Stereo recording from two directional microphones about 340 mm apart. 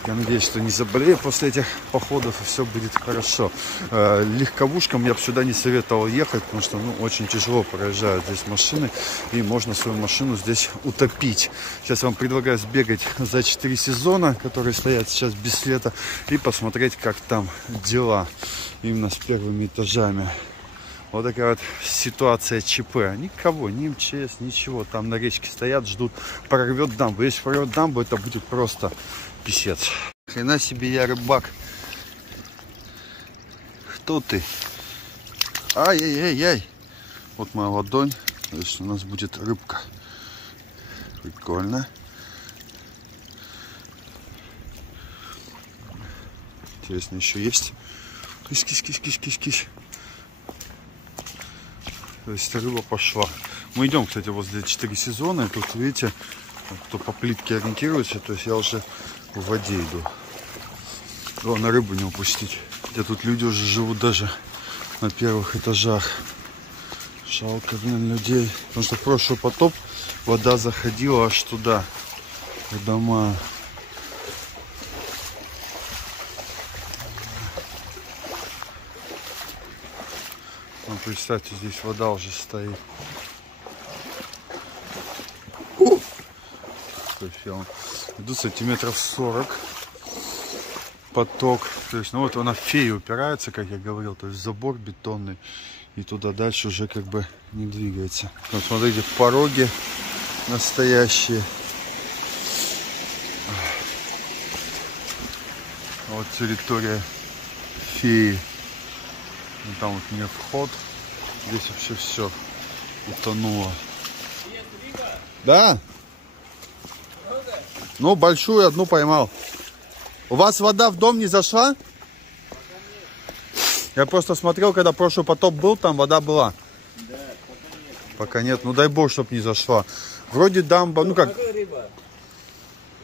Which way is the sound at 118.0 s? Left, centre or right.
Centre.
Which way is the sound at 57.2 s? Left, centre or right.
Centre.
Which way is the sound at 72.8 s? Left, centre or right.
Centre.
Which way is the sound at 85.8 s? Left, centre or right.
Centre.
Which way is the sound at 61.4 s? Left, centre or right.
Centre.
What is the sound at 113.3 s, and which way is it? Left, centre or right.
Speech, centre.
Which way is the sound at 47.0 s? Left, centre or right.
Centre.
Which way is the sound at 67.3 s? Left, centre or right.
Centre.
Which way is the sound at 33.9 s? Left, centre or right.
Centre.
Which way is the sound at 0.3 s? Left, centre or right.
Centre.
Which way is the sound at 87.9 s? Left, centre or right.
Centre.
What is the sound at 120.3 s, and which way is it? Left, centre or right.
Speech, centre.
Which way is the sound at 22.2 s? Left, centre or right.
Centre.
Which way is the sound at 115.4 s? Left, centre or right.
Right.